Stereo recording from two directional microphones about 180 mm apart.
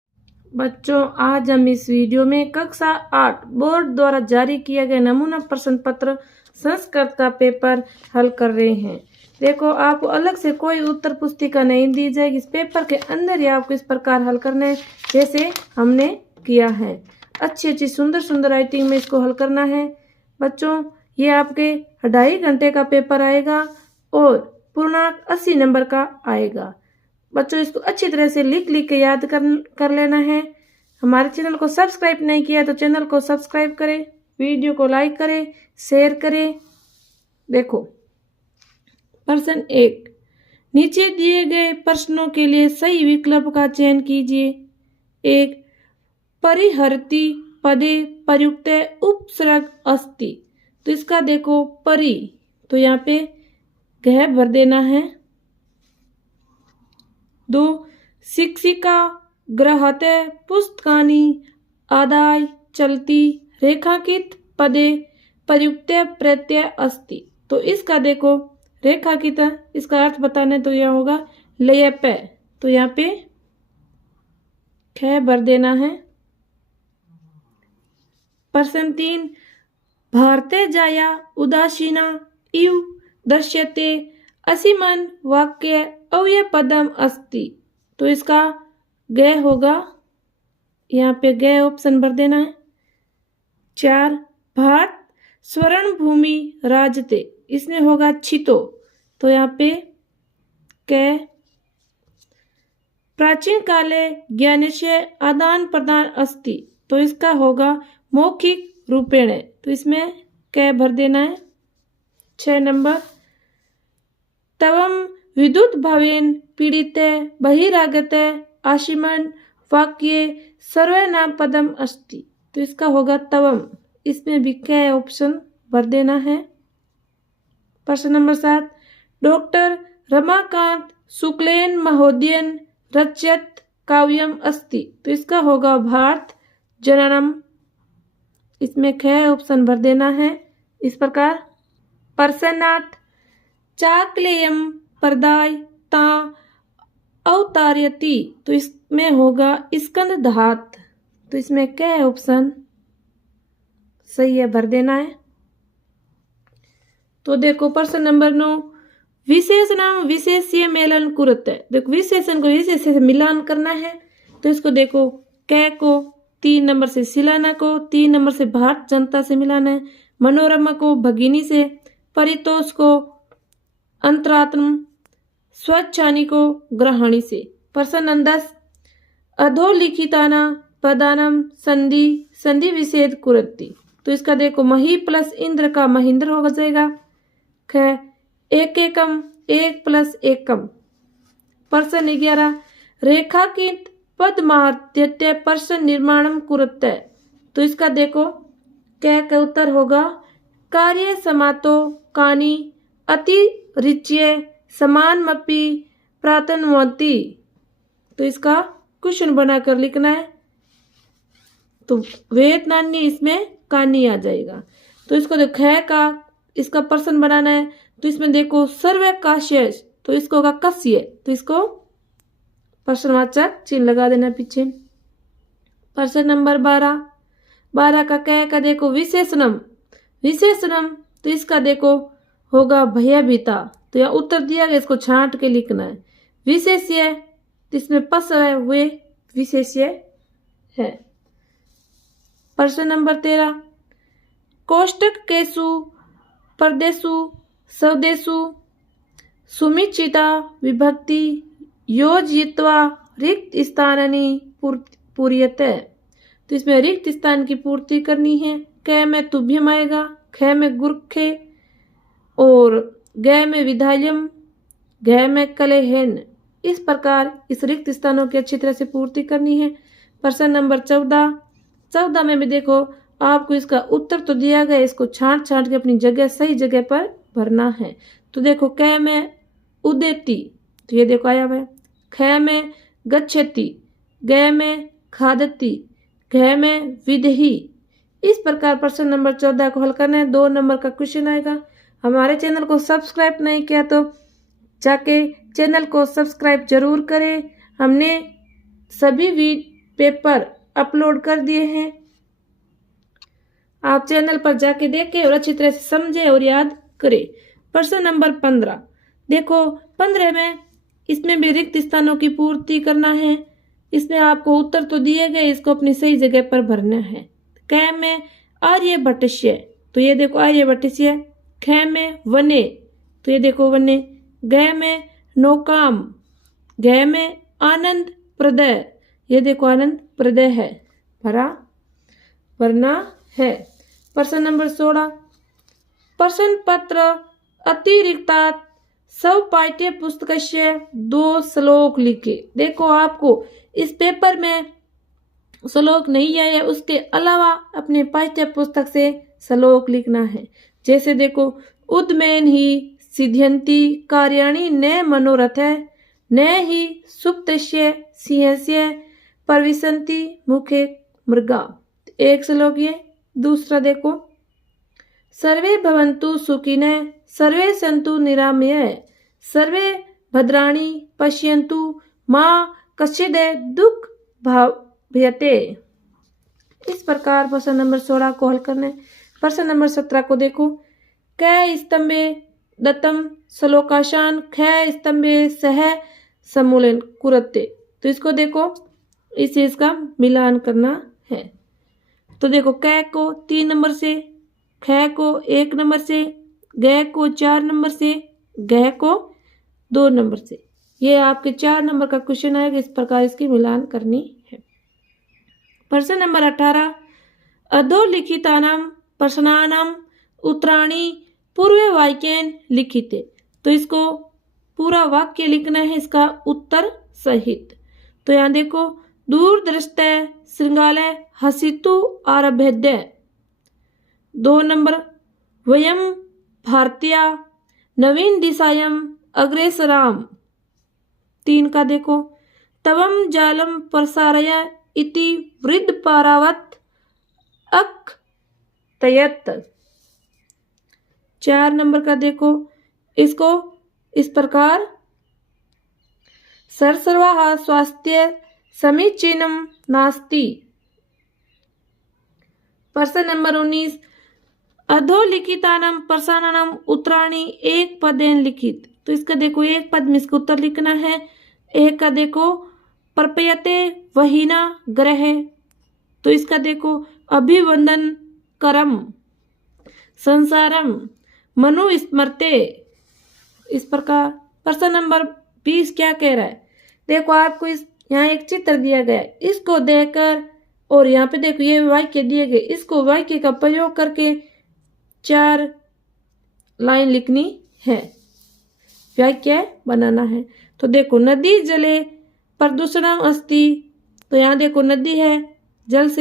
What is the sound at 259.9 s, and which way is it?
A woman's voice, 25° right (ahead or behind).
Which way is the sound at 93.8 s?
40° right (ahead or behind).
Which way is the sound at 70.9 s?
30° right (ahead or behind).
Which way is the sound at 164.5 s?
35° right (ahead or behind).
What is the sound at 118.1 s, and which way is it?
Speech, 25° right (ahead or behind).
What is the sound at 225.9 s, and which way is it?
A woman's voice, 25° right (ahead or behind).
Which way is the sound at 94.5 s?
40° right (ahead or behind).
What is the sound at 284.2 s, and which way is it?
A woman's voice, 25° right (ahead or behind).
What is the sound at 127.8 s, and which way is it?
Speech, 25° right (ahead or behind).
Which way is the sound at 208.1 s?
30° right (ahead or behind).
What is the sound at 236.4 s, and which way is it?
A woman's voice, 25° right (ahead or behind).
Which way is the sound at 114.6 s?
35° right (ahead or behind).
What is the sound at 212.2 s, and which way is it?
Speech, 35° right (ahead or behind).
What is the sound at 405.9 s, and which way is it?
A woman's voice, 45° right (ahead or behind).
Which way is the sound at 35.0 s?
10° right (ahead or behind).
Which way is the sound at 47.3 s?
35° right (ahead or behind).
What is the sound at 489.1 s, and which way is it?
Speech, 25° right (ahead or behind).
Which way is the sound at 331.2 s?
20° right (ahead or behind).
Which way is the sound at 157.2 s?
20° right (ahead or behind).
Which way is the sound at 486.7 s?
25° right (ahead or behind).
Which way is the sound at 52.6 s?
30° right (ahead or behind).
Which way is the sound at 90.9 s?
35° right (ahead or behind).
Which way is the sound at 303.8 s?
15° right (ahead or behind).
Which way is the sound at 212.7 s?
35° right (ahead or behind).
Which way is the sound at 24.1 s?
15° right (ahead or behind).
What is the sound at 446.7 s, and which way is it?
Speech, 25° right (ahead or behind).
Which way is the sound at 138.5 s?
25° right (ahead or behind).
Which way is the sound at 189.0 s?
25° right (ahead or behind).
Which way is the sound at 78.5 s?
35° right (ahead or behind).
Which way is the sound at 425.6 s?
35° right (ahead or behind).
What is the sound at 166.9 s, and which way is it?
A woman's voice, 35° right (ahead or behind).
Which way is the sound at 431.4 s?
35° right (ahead or behind).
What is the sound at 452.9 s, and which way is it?
A woman's voice, 20° right (ahead or behind).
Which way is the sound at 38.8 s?
30° right (ahead or behind).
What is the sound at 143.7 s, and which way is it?
Speech, 30° right (ahead or behind).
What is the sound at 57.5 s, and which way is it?
Speech, 40° right (ahead or behind).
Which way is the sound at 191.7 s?
25° right (ahead or behind).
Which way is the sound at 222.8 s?
25° right (ahead or behind).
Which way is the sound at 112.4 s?
25° right (ahead or behind).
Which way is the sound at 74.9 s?
35° right (ahead or behind).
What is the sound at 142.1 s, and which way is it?
A woman's voice, 10° right (ahead or behind).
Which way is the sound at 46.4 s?
35° right (ahead or behind).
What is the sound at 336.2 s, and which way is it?
A woman's voice, 30° right (ahead or behind).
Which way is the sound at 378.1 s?
15° right (ahead or behind).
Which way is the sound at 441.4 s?
35° right (ahead or behind).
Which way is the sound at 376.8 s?
15° right (ahead or behind).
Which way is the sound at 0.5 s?
15° right (ahead or behind).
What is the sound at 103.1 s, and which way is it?
Speech, 40° right (ahead or behind).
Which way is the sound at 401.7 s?
25° right (ahead or behind).